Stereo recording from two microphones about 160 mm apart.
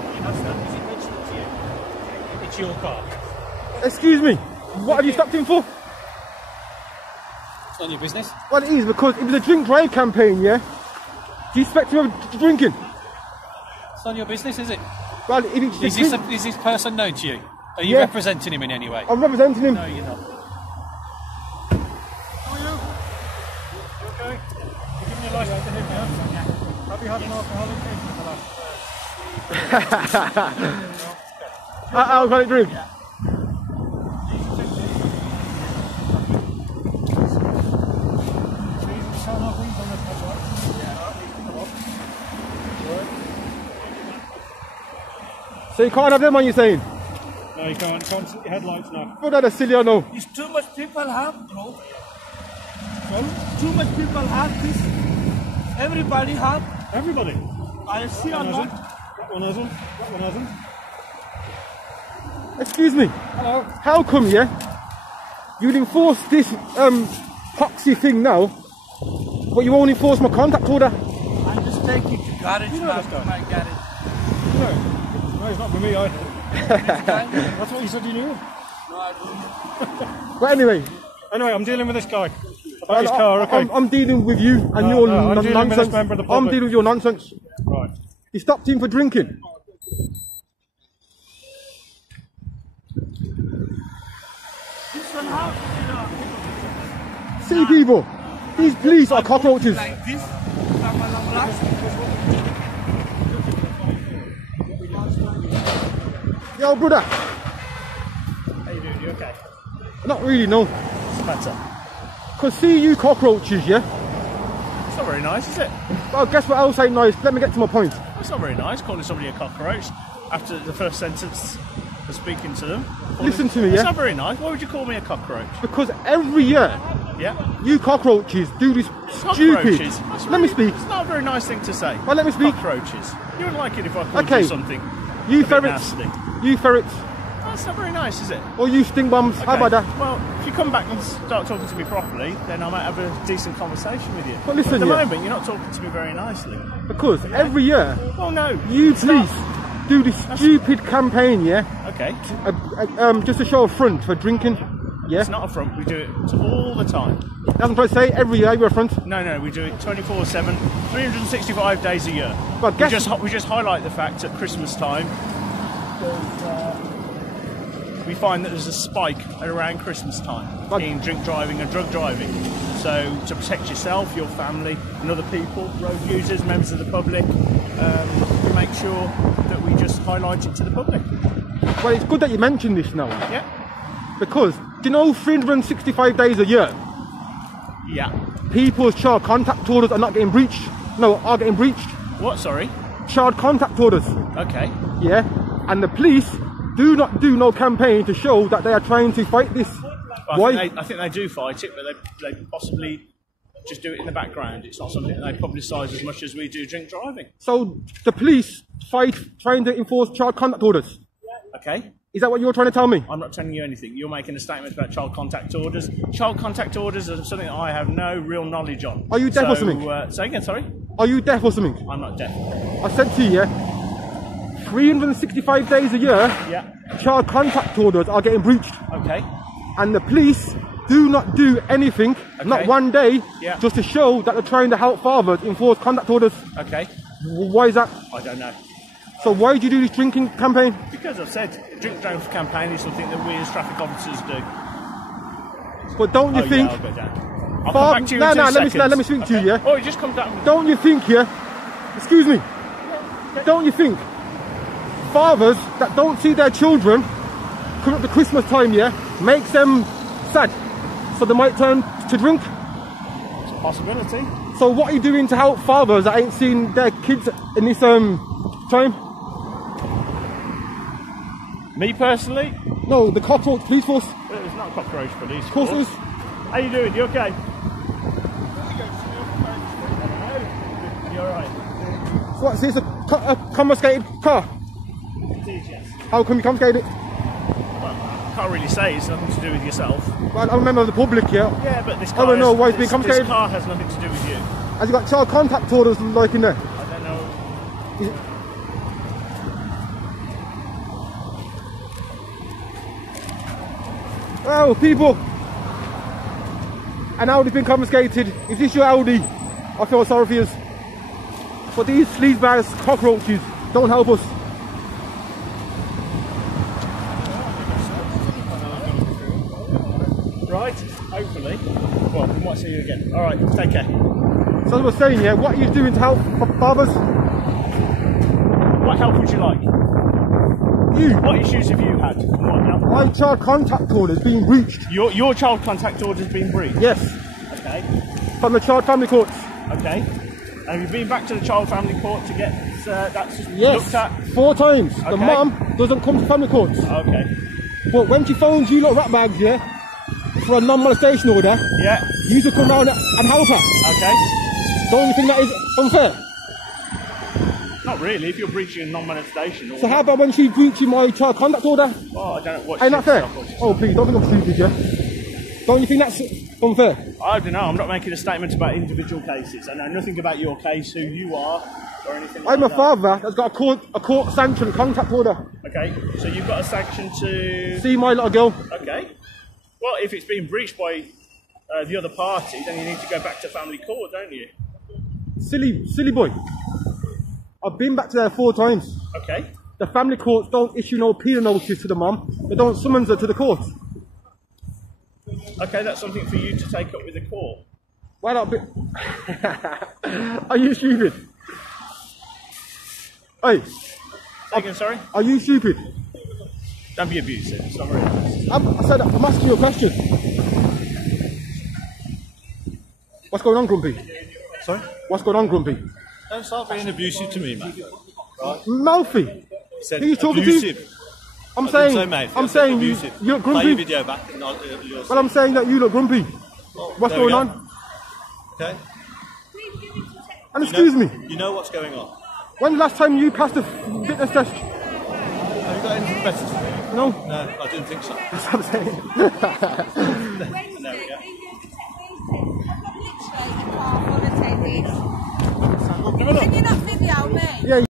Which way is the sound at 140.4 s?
15° left (ahead or behind).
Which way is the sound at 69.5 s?
Centre (ahead or behind).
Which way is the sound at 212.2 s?
10° right (ahead or behind).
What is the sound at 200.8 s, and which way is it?
A man's voice, centre (ahead or behind).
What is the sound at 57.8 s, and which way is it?
A man's voice, 10° left (ahead or behind).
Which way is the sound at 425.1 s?
15° left (ahead or behind).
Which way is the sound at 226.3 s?
15° right (ahead or behind).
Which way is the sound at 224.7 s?
10° left (ahead or behind).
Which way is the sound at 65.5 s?
15° right (ahead or behind).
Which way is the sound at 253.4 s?
10° right (ahead or behind).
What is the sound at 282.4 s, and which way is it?
Speech, 20° left (ahead or behind).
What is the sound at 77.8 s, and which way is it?
Speech, 30° left (ahead or behind).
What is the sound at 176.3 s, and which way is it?
Speech, 20° left (ahead or behind).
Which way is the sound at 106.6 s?
25° right (ahead or behind).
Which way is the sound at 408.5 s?
30° left (ahead or behind).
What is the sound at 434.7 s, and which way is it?
Vehicle, 60° right (ahead or behind).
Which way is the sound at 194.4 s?
Centre (ahead or behind).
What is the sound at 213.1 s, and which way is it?
A man's voice, 15° left (ahead or behind).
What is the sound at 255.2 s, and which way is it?
Speech, 5° right (ahead or behind).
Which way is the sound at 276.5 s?
5° left (ahead or behind).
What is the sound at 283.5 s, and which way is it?
Speech, 5° left (ahead or behind).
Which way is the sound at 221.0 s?
Centre (ahead or behind).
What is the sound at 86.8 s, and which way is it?
A man's voice, centre (ahead or behind).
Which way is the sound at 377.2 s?
10° left (ahead or behind).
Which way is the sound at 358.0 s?
5° left (ahead or behind).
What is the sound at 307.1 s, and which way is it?
Speech, 15° right (ahead or behind).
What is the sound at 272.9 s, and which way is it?
Speech, 35° left (ahead or behind).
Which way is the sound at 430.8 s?
20° left (ahead or behind).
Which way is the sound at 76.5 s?
10° left (ahead or behind).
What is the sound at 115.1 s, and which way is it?
Speech, 15° left (ahead or behind).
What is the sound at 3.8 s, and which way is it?
Speech, 15° left (ahead or behind).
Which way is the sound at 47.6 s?
60° left (ahead or behind).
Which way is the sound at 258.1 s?
15° left (ahead or behind).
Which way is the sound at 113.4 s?
Centre (ahead or behind).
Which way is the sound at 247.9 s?
10° left (ahead or behind).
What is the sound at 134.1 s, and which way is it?
Speech, centre (ahead or behind).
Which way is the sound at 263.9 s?
25° left (ahead or behind).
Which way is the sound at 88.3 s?
20° left (ahead or behind).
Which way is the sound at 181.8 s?
5° right (ahead or behind).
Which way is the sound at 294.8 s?
25° left (ahead or behind).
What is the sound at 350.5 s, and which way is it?
Speech, 40° left (ahead or behind).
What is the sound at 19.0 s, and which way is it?
Speech, 20° right (ahead or behind).